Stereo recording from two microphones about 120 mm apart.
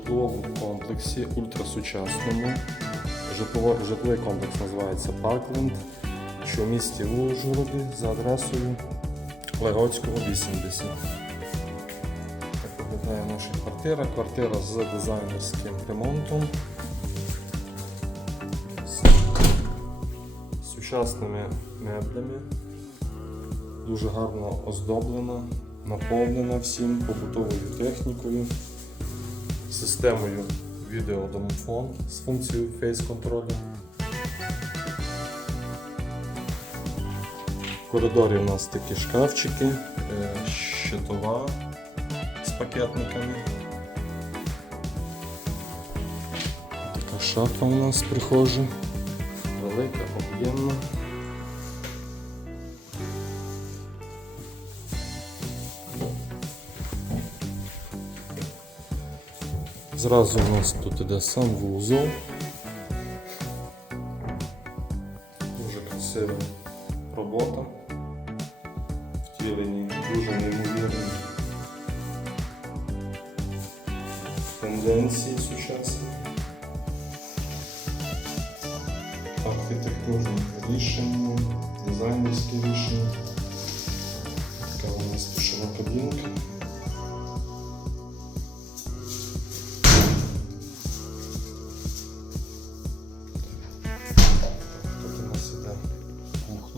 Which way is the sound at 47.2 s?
50° right (ahead or behind).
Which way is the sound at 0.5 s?
Centre (ahead or behind).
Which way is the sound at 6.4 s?
25° right (ahead or behind).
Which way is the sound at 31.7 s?
30° right (ahead or behind).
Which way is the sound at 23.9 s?
30° right (ahead or behind).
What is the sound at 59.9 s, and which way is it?
Speech, 40° right (ahead or behind).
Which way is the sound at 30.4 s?
Centre (ahead or behind).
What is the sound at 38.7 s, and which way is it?
Speech, 35° right (ahead or behind).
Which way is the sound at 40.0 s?
Centre (ahead or behind).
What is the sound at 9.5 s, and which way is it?
Speech, 30° right (ahead or behind).